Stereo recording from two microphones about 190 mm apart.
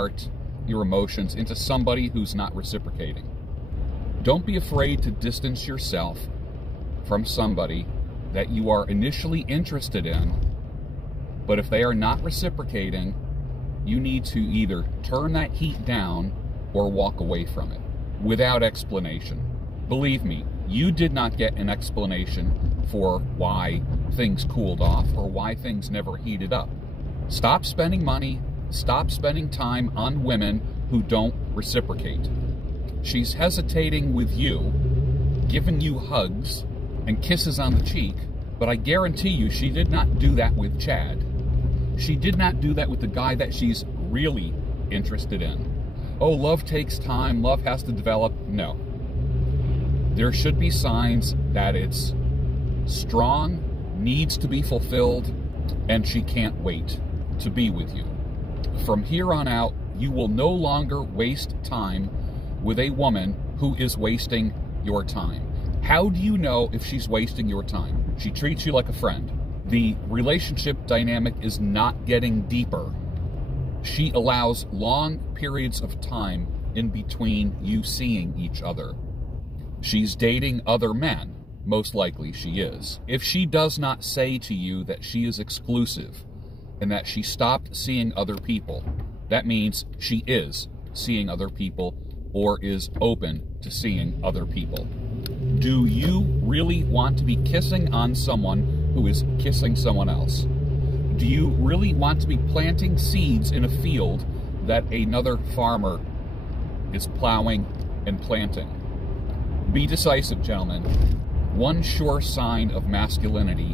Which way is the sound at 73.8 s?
25° left (ahead or behind).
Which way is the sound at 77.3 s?
25° left (ahead or behind).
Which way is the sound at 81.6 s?
25° left (ahead or behind).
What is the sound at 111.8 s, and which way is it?
Speech, 25° left (ahead or behind).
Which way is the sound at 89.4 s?
25° left (ahead or behind).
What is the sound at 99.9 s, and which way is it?
Speech, 25° left (ahead or behind).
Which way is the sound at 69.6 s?
25° left (ahead or behind).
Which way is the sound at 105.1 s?
25° left (ahead or behind).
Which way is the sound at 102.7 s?
25° left (ahead or behind).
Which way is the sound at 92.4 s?
25° left (ahead or behind).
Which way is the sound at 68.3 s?
30° left (ahead or behind).